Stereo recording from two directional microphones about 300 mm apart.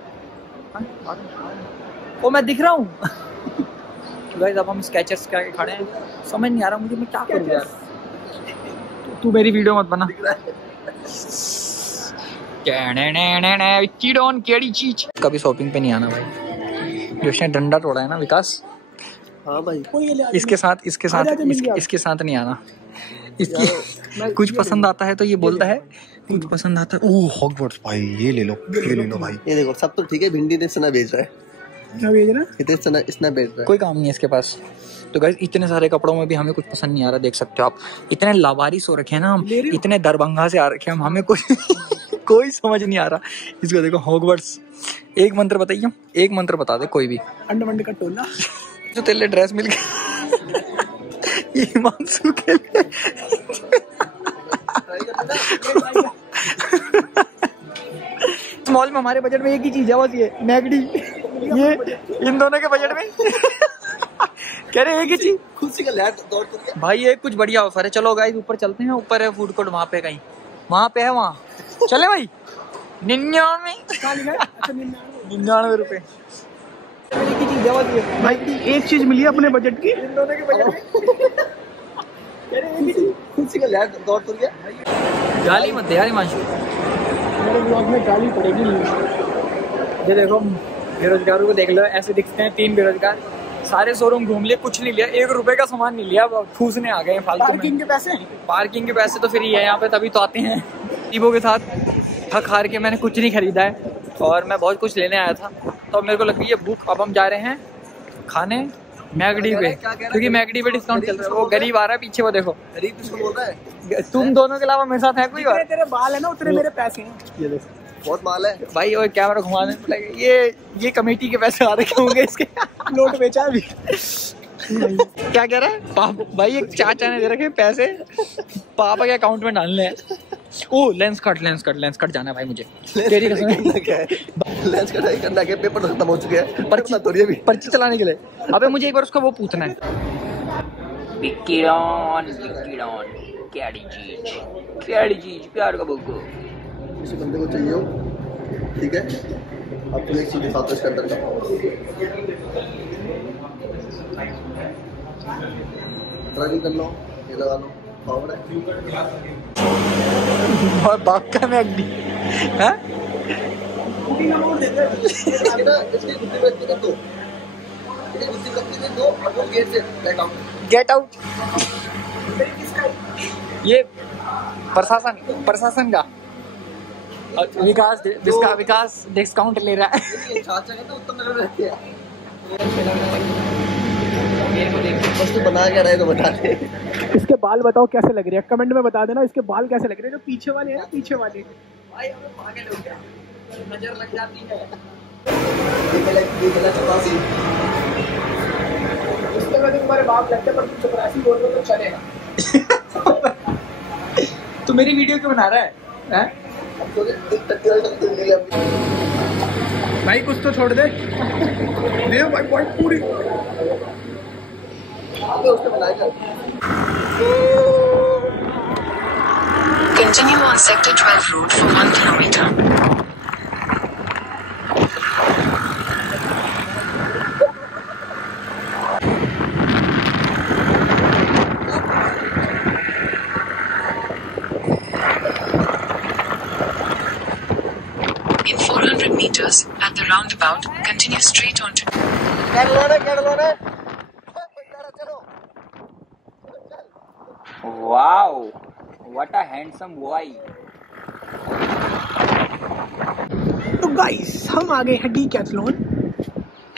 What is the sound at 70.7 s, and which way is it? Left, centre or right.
A man's voice, centre.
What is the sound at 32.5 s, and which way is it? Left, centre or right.
Speech, left.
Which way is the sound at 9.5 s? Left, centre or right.
Centre.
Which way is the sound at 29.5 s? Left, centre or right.
Left.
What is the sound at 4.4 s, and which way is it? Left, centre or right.
Speech, centre.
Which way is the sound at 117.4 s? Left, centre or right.
Centre.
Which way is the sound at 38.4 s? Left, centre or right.
Centre.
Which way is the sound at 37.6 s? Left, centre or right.
Centre.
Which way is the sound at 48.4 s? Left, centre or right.
Centre.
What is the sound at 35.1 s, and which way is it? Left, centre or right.
A man's voice, centre.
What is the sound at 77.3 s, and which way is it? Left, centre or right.
Speech, centre.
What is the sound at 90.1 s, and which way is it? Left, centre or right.
A man's voice, centre.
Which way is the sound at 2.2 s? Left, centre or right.
Centre.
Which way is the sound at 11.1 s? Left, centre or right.
Centre.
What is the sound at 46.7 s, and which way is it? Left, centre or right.
Speech, centre.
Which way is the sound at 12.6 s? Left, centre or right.
Centre.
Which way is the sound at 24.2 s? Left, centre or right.
Centre.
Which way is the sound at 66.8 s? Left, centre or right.
Centre.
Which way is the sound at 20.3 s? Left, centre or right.
Centre.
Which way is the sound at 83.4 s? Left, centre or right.
Centre.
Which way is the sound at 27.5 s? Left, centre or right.
Centre.